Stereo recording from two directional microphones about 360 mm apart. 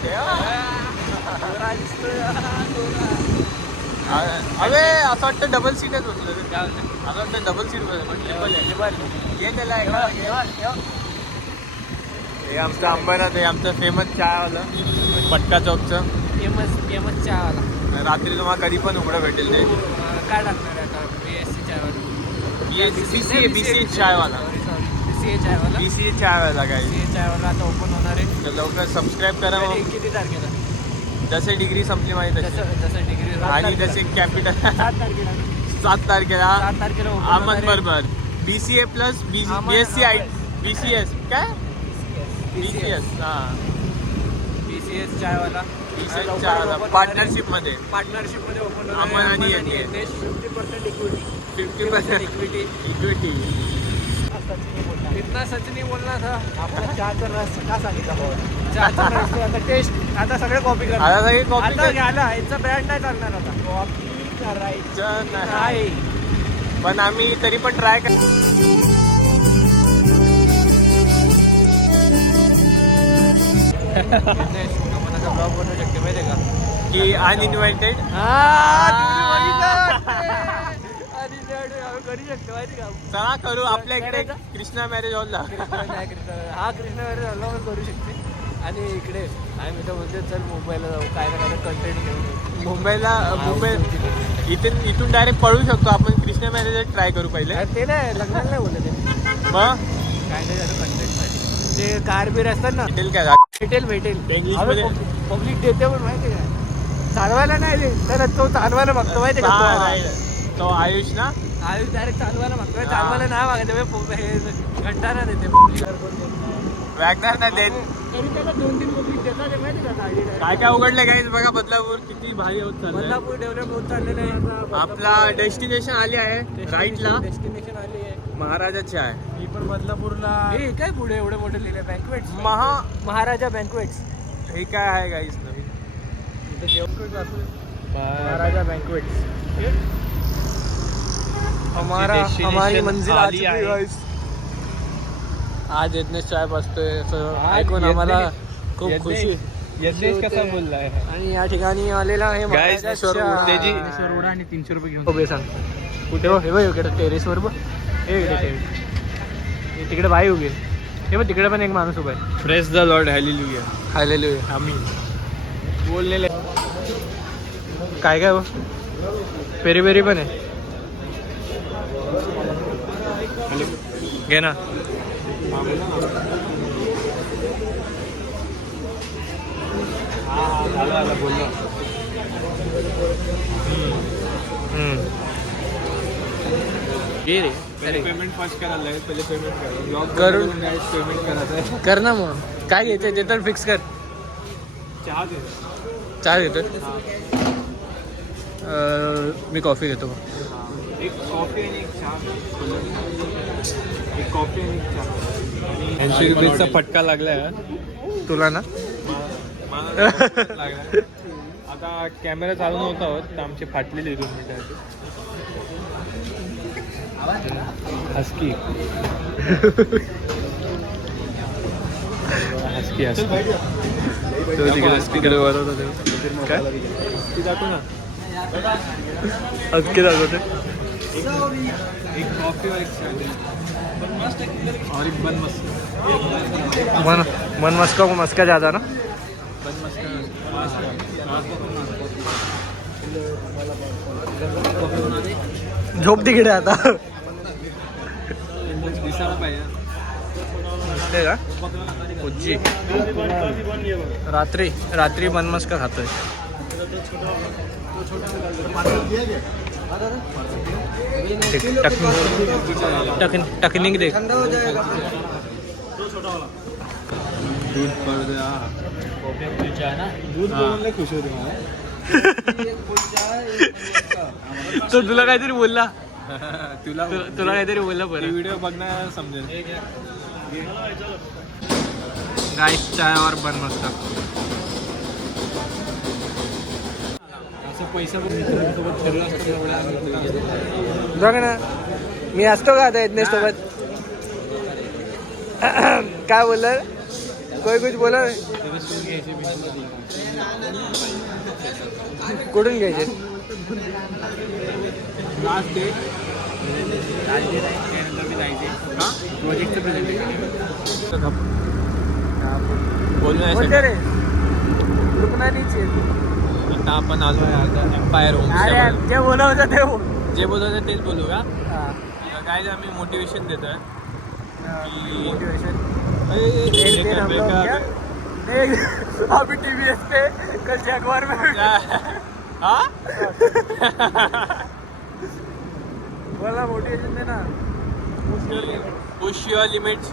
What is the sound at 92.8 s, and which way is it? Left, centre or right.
Speech, centre.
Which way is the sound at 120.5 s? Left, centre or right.
Centre.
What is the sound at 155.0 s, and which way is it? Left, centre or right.
Speech, centre.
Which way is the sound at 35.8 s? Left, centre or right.
Centre.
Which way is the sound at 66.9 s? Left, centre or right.
Centre.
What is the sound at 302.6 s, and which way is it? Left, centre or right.
Speech, centre.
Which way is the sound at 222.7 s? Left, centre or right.
Centre.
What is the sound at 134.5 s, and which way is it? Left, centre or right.
Speech, centre.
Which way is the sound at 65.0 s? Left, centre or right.
Centre.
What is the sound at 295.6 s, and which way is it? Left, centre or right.
Speech, centre.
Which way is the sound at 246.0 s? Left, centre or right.
Centre.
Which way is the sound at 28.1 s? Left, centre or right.
Centre.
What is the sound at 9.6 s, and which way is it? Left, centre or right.
Speech, centre.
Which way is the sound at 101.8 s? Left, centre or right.
Centre.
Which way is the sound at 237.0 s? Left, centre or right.
Centre.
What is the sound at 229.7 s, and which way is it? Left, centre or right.
Speech, centre.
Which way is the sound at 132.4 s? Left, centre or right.
Centre.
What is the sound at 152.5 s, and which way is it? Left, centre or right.
Speech, right.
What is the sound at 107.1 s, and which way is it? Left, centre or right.
Speech, centre.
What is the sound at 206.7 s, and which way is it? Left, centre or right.
A man's voice, right.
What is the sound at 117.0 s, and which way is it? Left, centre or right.
Speech, centre.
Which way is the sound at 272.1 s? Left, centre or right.
Centre.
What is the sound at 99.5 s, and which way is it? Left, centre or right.
Speech, centre.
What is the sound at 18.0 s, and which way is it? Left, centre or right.
Speech, centre.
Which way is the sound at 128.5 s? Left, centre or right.
Centre.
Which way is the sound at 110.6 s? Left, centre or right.
Centre.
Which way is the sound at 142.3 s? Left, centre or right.
Right.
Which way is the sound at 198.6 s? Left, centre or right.
Centre.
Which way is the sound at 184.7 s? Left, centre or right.
Centre.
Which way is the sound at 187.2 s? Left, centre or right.
Centre.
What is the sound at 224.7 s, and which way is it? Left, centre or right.
A man's voice, right.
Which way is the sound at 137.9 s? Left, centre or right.
Right.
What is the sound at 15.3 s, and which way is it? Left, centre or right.
Speech, centre.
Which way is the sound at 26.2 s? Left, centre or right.
Centre.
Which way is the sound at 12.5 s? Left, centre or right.
Centre.